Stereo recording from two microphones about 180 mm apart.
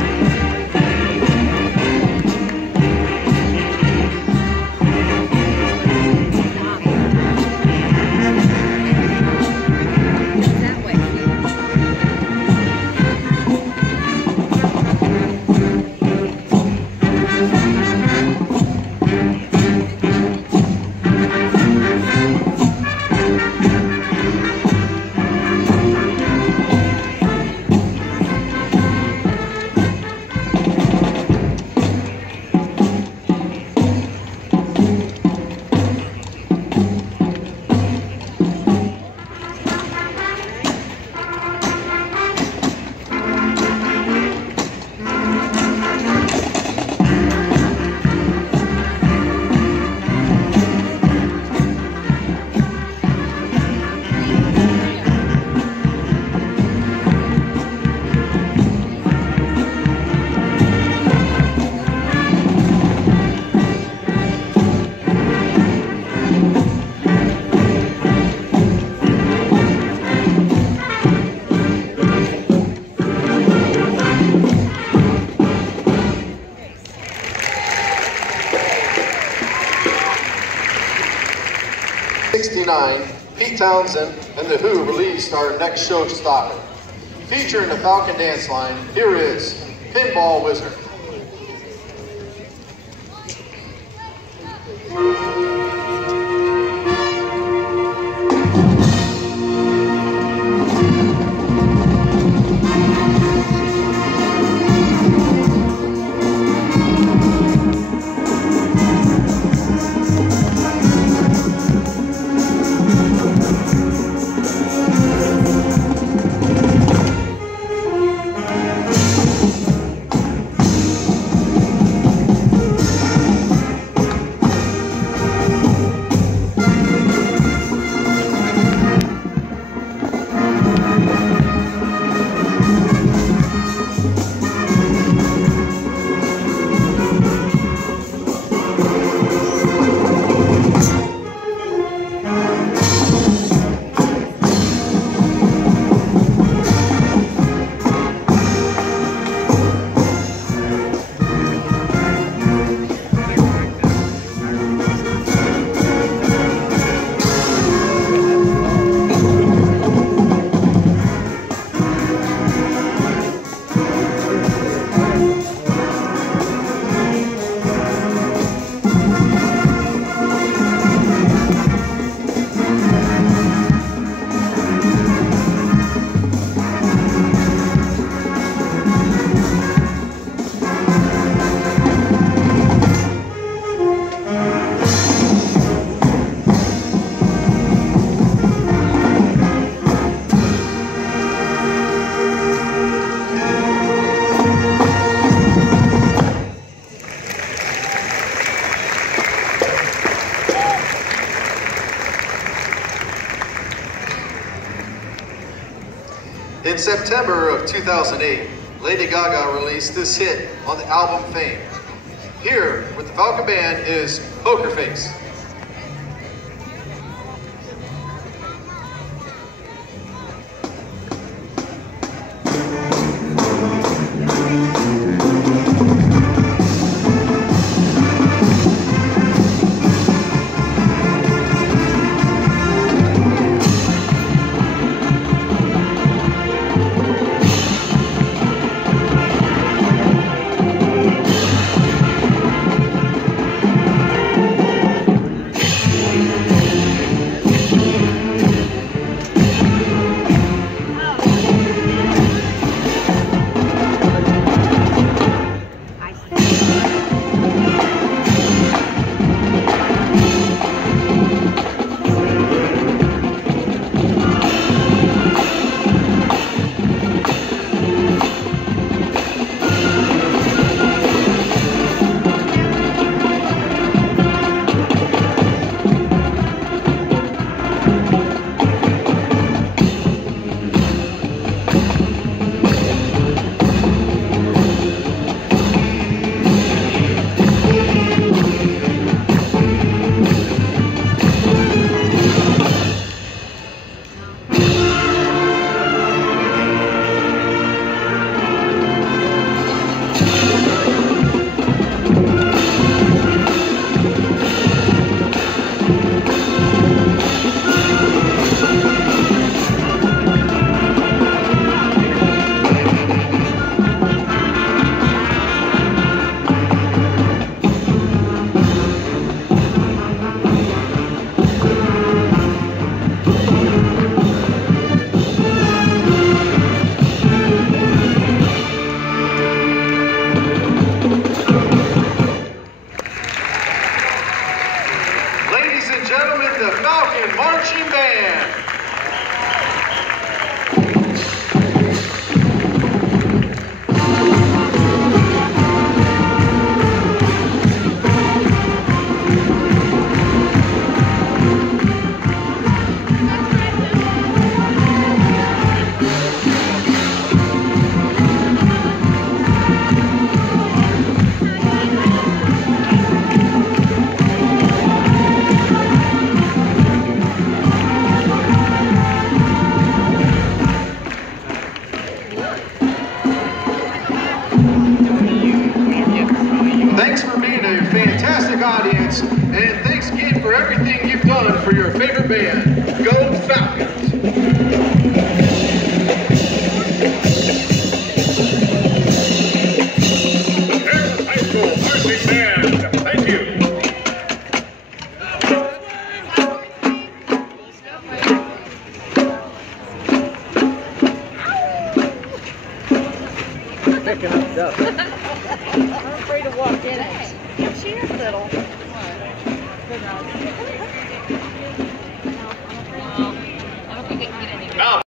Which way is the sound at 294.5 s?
25° right (ahead or behind).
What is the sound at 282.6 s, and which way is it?
Music, 25° right (ahead or behind).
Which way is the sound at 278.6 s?
25° right (ahead or behind).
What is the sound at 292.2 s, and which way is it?
Music, 30° right (ahead or behind).